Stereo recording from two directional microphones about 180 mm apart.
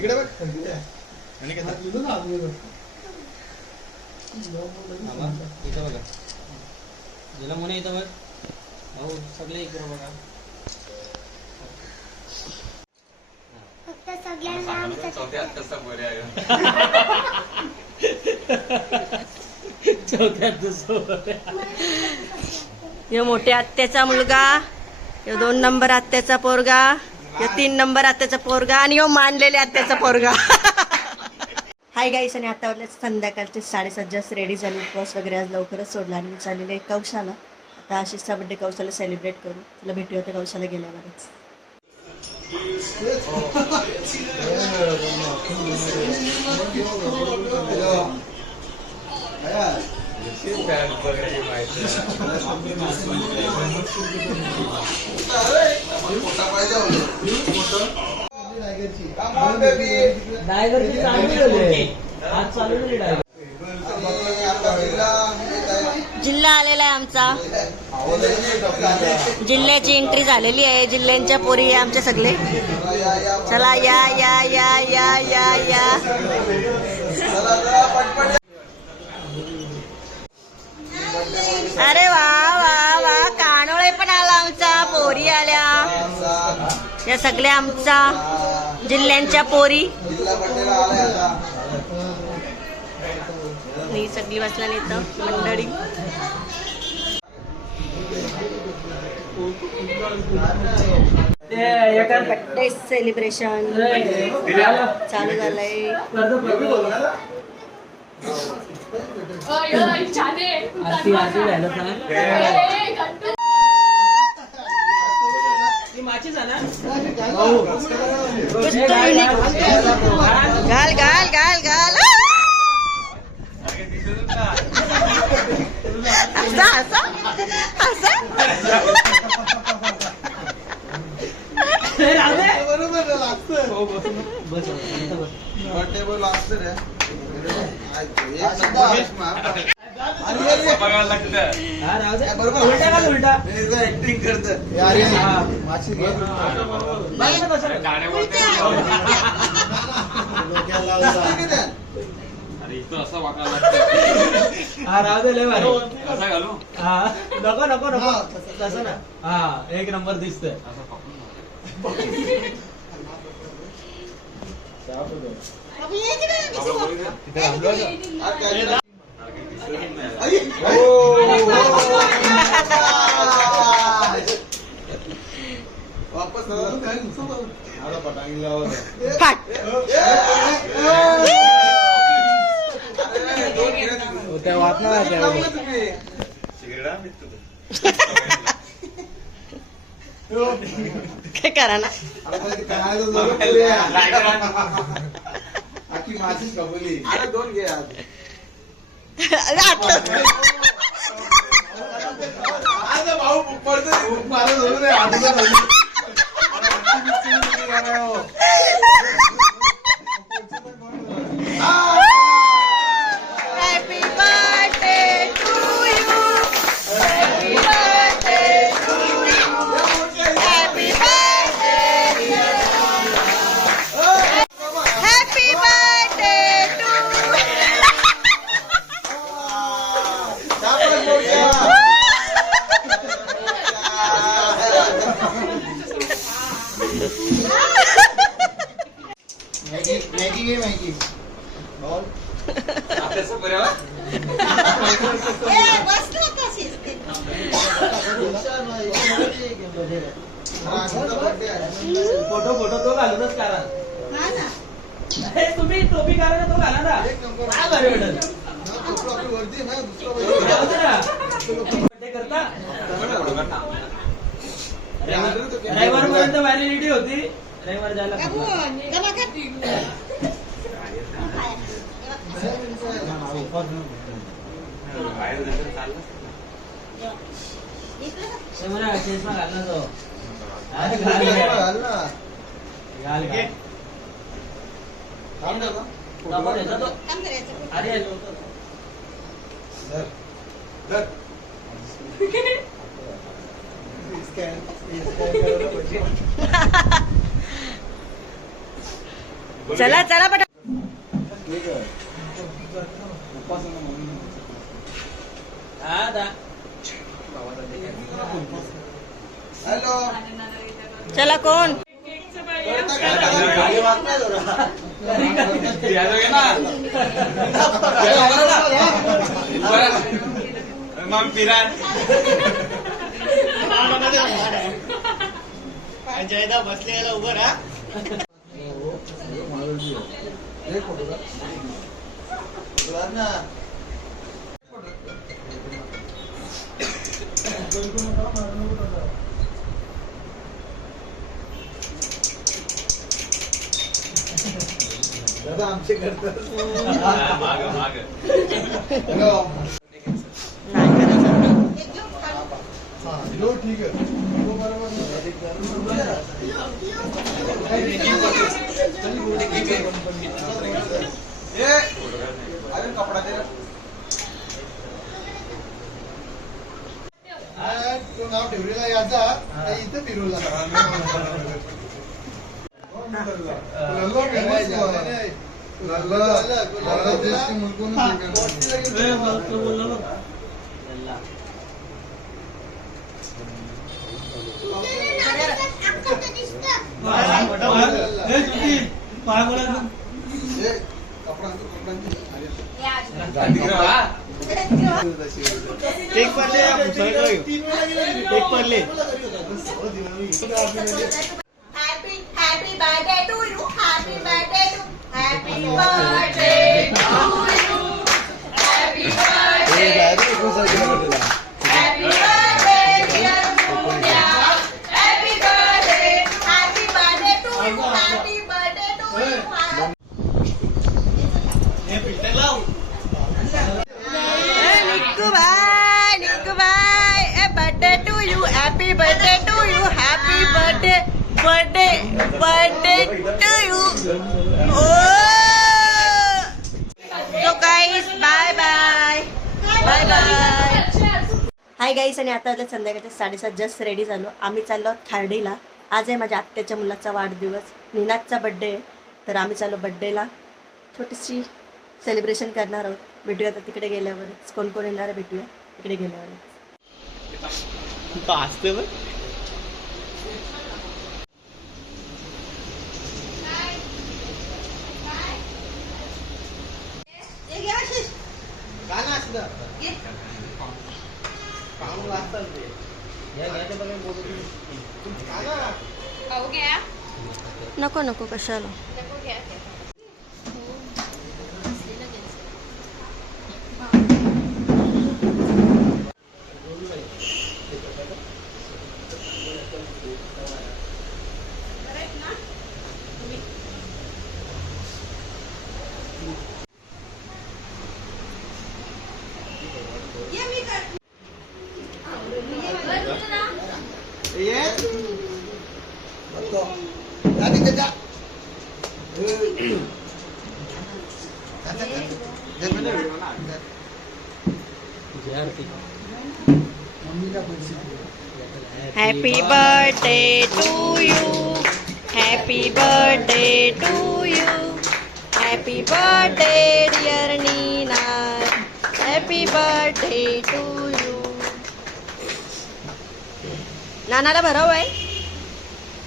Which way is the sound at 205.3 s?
30° right (ahead or behind).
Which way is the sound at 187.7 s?
Centre (ahead or behind).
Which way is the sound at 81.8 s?
15° right (ahead or behind).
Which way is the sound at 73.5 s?
15° right (ahead or behind).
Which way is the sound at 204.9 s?
15° right (ahead or behind).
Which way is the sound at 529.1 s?
Centre (ahead or behind).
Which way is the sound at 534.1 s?
5° left (ahead or behind).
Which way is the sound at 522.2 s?
5° left (ahead or behind).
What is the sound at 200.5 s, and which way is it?
Snicker, 30° right (ahead or behind).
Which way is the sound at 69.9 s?
25° right (ahead or behind).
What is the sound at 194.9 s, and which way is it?
Chuckle, 5° right (ahead or behind).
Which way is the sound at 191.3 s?
Centre (ahead or behind).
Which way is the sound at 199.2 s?
Centre (ahead or behind).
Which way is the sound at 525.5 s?
Centre (ahead or behind).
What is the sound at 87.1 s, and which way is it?
A woman's voice, centre (ahead or behind).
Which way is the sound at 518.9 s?
5° left (ahead or behind).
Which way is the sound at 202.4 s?
Centre (ahead or behind).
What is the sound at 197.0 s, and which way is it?
Speech, centre (ahead or behind).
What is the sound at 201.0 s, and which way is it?
Squeak, 15° right (ahead or behind).